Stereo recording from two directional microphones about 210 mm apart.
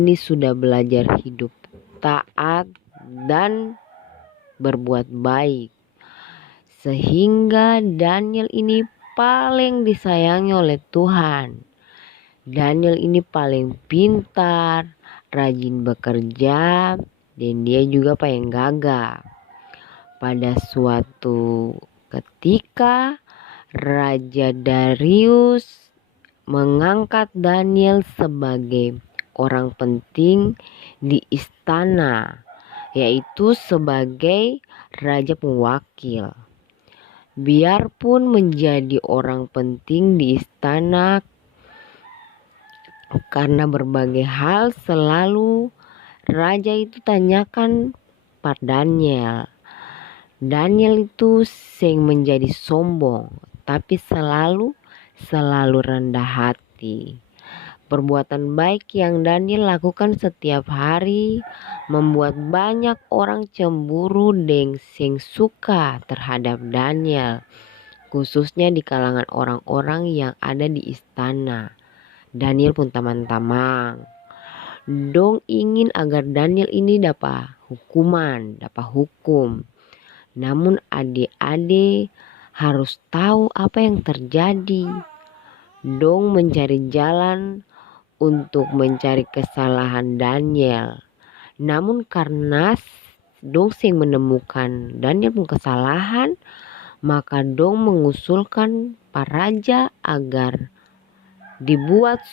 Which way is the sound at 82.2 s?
45° left (ahead or behind).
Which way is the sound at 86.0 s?
45° left (ahead or behind).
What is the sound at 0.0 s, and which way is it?
Speech, 45° left (ahead or behind).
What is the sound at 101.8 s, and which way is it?
Speech, 45° left (ahead or behind).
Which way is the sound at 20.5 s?
45° left (ahead or behind).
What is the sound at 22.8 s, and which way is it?
Speech, 45° left (ahead or behind).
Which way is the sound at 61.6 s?
45° left (ahead or behind).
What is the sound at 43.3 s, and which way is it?
Speech, 45° left (ahead or behind).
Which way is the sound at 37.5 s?
45° left (ahead or behind).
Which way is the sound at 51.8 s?
45° left (ahead or behind).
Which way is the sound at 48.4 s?
45° left (ahead or behind).